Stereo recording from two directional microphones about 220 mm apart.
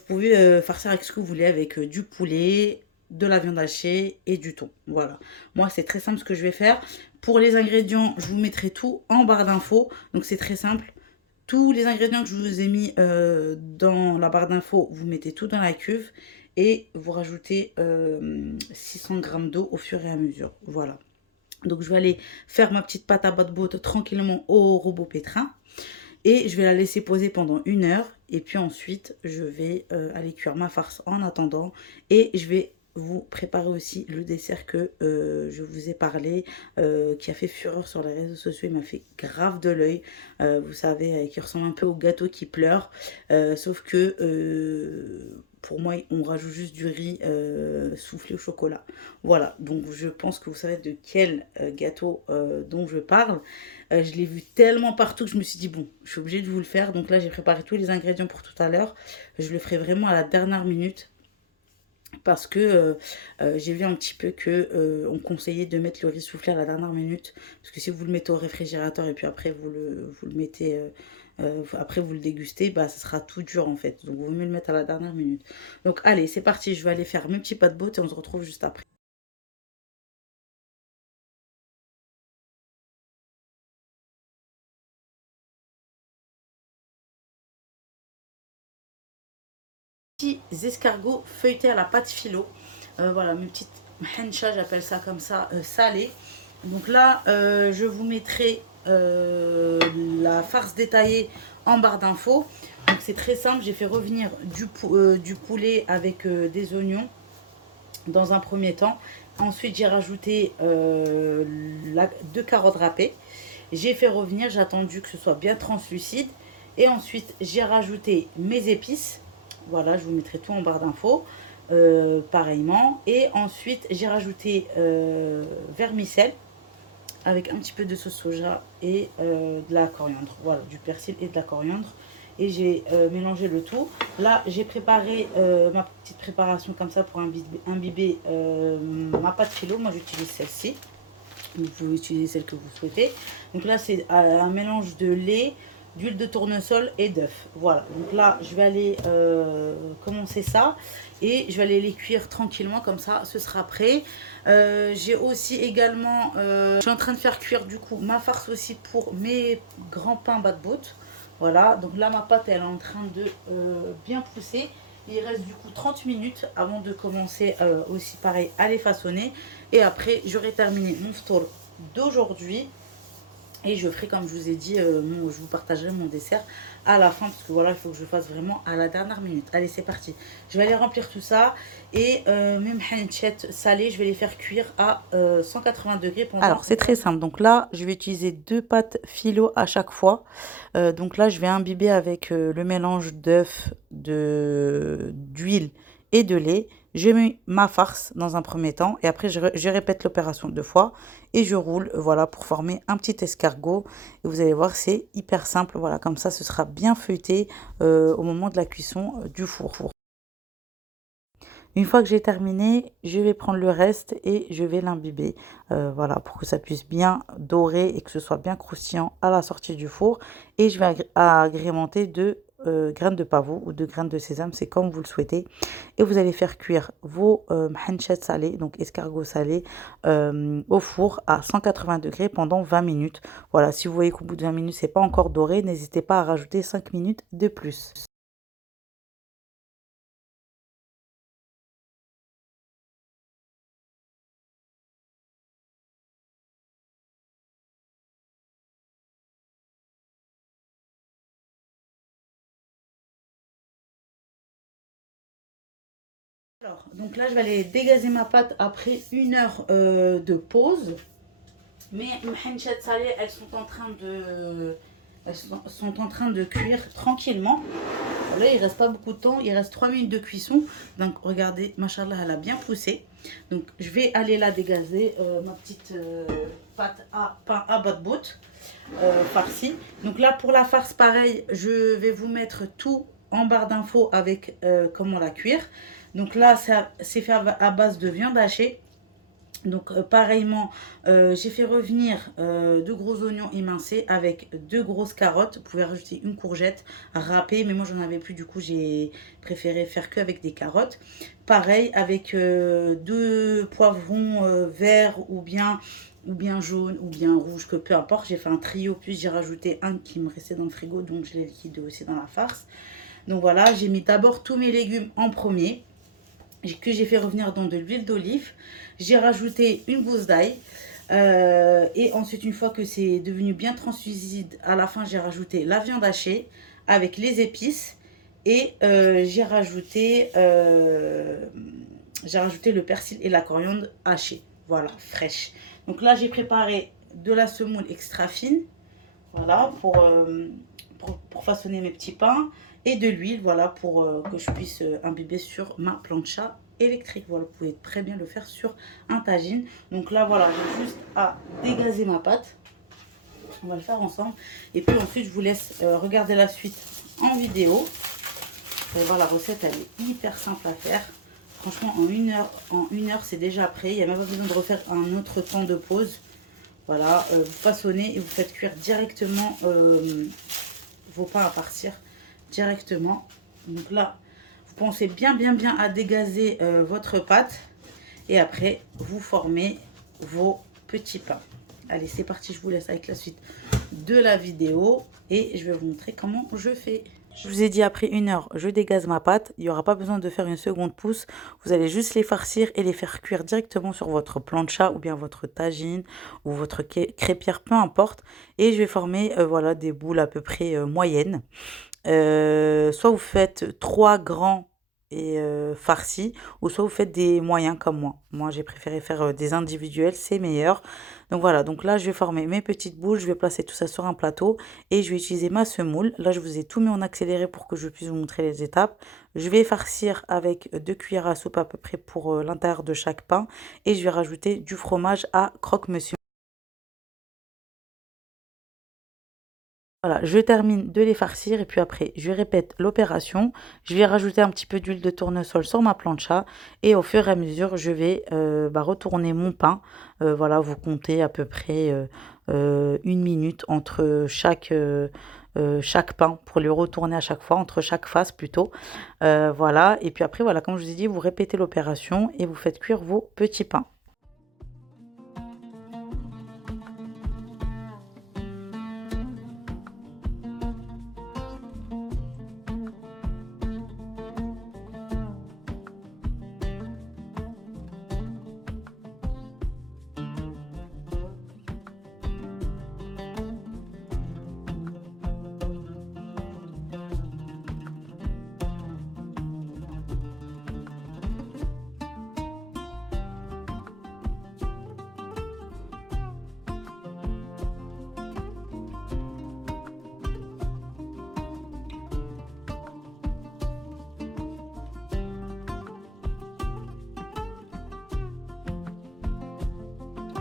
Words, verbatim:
Vous pouvez euh, farcir avec ce que vous voulez, avec euh, du poulet, de la viande hachée et du thon. Voilà, moi c'est très simple ce que je vais faire. Pour les ingrédients, je vous mettrai tout en barre d'infos, donc c'est très simple. Tous les ingrédients que je vous ai mis euh, dans la barre d'infos, vous mettez tout dans la cuve et vous rajoutez euh, six cents grammes d'eau au fur et à mesure. Voilà. Donc je vais aller faire ma petite pâte à bade-botte tranquillement au robot pétrin. Et je vais la laisser poser pendant une heure. Et puis ensuite, je vais euh, aller cuire ma farce en attendant. Et je vais vous préparer aussi le dessert que euh, je vous ai parlé, euh, qui a fait fureur sur les réseaux sociaux. Il m'a fait grave de l'œil, euh, vous savez, euh, qui ressemble un peu au gâteau qui pleure, euh, sauf que euh, pour moi on rajoute juste du riz euh, soufflé au chocolat. Voilà, donc je pense que vous savez de quel euh, gâteau euh, dont je parle. euh, je l'ai vu tellement partout que je me suis dit bon, je suis obligée de vous le faire. Donc là j'ai préparé tous les ingrédients pour tout à l'heure. Je le ferai vraiment à la dernière minute, parce que euh, euh, j'ai vu un petit peu que euh, on conseillait de mettre le riz soufflé à la dernière minute, parce que si vous le mettez au réfrigérateur et puis après vous le, vous le mettez euh, euh, après vous le dégustez, bah ça sera tout dur en fait, donc il vaut mieux le mettre à la dernière minute. Donc allez, c'est parti, je vais aller faire mes petits pâtes-bottes et on se retrouve juste après. Petits escargots feuilletés à la pâte philo, euh, voilà mes petites hencha, j'appelle ça comme ça, euh, salées. Donc là euh, je vous mettrai euh, la farce détaillée en barre d'infos. Donc c'est très simple, j'ai fait revenir du, pou euh, du poulet avec euh, des oignons dans un premier temps. Ensuite j'ai rajouté euh, la, deux carottes râpées, j'ai fait revenir, j'ai attendu que ce soit bien translucide et ensuite j'ai rajouté mes épices. Voilà, je vous mettrai tout en barre d'infos, euh, pareillement. Et ensuite, j'ai rajouté euh, vermicelle avec un petit peu de sauce soja et euh, de la coriandre. Voilà, du persil et de la coriandre. Et j'ai euh, mélangé le tout. Là, j'ai préparé euh, ma petite préparation comme ça pour imbiber, imbiber euh, ma pâte philo. Moi, j'utilise celle-ci. Vous pouvez utiliser celle que vous souhaitez. Donc là, c'est un mélange de lait, d'huile de tournesol et d'œufs. Voilà, donc là je vais aller euh, commencer ça et je vais aller les cuire tranquillement, comme ça ce sera prêt. euh, j'ai aussi également euh, je suis en train de faire cuire du coup ma farce aussi pour mes grands pains bade-botte. Voilà, donc là ma pâte elle est en train de euh, bien pousser. Il reste du coup trente minutes avant de commencer euh, aussi pareil à les façonner, et après j'aurai terminé mon ftour d'aujourd'hui. Et je ferai, comme je vous ai dit, euh, mon, je vous partagerai mon dessert à la fin, parce que voilà, il faut que je fasse vraiment à la dernière minute. Allez, c'est parti. Je vais aller remplir tout ça. Et euh, mes mhanchettes salées, je vais les faire cuire à euh, cent quatre-vingts degrés. Pendant... Alors, c'est très simple. Donc là, je vais utiliser deux pâtes philo à chaque fois. Euh, donc là, je vais imbiber avec euh, le mélange d'œufs, d'huile et de lait. Je mets ma farce dans un premier temps et après je, je répète l'opération deux fois et je roule, voilà, pour former un petit escargot. Et vous allez voir, c'est hyper simple, voilà, comme ça ce sera bien feuilleté euh, au moment de la cuisson euh, du four. Une fois que j'ai terminé, je vais prendre le reste et je vais l'imbiber, euh, voilà, pour que ça puisse bien dorer et que ce soit bien croustillant à la sortie du four. Et je vais agré agrémenter de Euh, graines de pavot ou de graines de sésame, c'est comme vous le souhaitez. Et vous allez faire cuire vos euh, mhanchettes salées, donc escargots salés, euh, au four à cent quatre-vingts degrés pendant vingt minutes. Voilà, si vous voyez qu'au bout de vingt minutes c'est pas encore doré, n'hésitez pas à rajouter cinq minutes de plus. Alors, donc là, je vais aller dégazer ma pâte après une heure euh, de pause. Mes mhenchettes salées, elles sont en train de, elles sont, sont en train de cuire tranquillement. Là, il reste pas beaucoup de temps. Il reste trois minutes de cuisson. Donc, regardez, machallah, elle a bien poussé. Donc, je vais aller là dégazer euh, ma petite euh, pâte à pain à bat-bout euh, farcie. Donc là, pour la farce, pareil, je vais vous mettre tout en barre d'infos avec euh, comment la cuire. Donc là, c'est fait à base de viande hachée. Donc euh, pareillement, euh, j'ai fait revenir euh, deux gros oignons émincés avec deux grosses carottes. Vous pouvez rajouter une courgette râpée, mais moi j'en avais plus, du coup j'ai préféré faire que avec des carottes. Pareil avec euh, deux poivrons euh, verts ou bien, ou bien jaunes ou bien rouges, que peu importe. J'ai fait un trio, puis j'ai rajouté un qui me restait dans le frigo, donc je l'ai liquidé aussi dans la farce. Donc voilà, j'ai mis d'abord tous mes légumes en premier, que j'ai fait revenir dans de l'huile d'olive. J'ai rajouté une gousse d'ail euh, et ensuite, une fois que c'est devenu bien translucide, à la fin j'ai rajouté la viande hachée avec les épices et euh, j'ai rajouté euh, j'ai rajouté le persil et la coriandre hachée, voilà, fraîche. Donc là j'ai préparé de la semoule extra fine, voilà, pour, euh, pour, pour façonner mes petits pains, et de l'huile, voilà, pour euh, que je puisse euh, imbiber sur ma plancha électrique. Voilà, vous pouvez très bien le faire sur un tagine. Donc là, voilà, j'ai juste à dégazer ma pâte. On va le faire ensemble. Et puis ensuite, je vous laisse euh, regarder la suite en vidéo. Et voilà, la recette, elle est hyper simple à faire. Franchement, en une heure, en une heure, c'est déjà prêt. Il n'y a même pas besoin de refaire un autre temps de pause. Voilà, euh, vous façonnez et vous faites cuire directement euh, vos pains à partir. Directement. Donc là, vous pensez bien bien bien à dégazer euh, votre pâte et après vous formez vos petits pains. Allez, c'est parti, je vous laisse avec la suite de la vidéo et je vais vous montrer comment je fais. Je vous ai dit, après une heure, je dégaze ma pâte. Il n'y aura pas besoin de faire une seconde pousse. Vous allez juste les farcir et les faire cuire directement sur votre plancha ou bien votre tagine ou votre crêpière, peu importe. Et je vais former euh, voilà, des boules à peu près euh, moyennes. Euh, soit vous faites trois grands et euh, farcis, ou soit vous faites des moyens comme moi. Moi, j'ai préféré faire euh, des individuels, c'est meilleur. Donc voilà, donc là, je vais former mes petites boules, je vais placer tout ça sur un plateau et je vais utiliser ma semoule. Là, je vous ai tout mis en accéléré pour que je puisse vous montrer les étapes. Je vais farcir avec deux cuillères à soupe à peu près pour euh, l'intérieur de chaque pain et je vais rajouter du fromage à croque-monsieur. Voilà, je termine de les farcir et puis après, je répète l'opération. Je vais rajouter un petit peu d'huile de tournesol sur ma plancha et au fur et à mesure, je vais euh, bah, retourner mon pain. Euh, voilà, vous comptez à peu près euh, euh, une minute entre chaque, euh, euh, chaque pain pour le retourner à chaque fois, entre chaque face plutôt. Euh, voilà, et puis après, voilà, comme je vous ai dit, vous répétez l'opération et vous faites cuire vos petits pains.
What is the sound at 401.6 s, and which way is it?
Speech, centre (ahead or behind).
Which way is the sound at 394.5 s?
Centre (ahead or behind).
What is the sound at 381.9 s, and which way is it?
Speech, 45° right (ahead or behind).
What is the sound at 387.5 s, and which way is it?
Speech, centre (ahead or behind).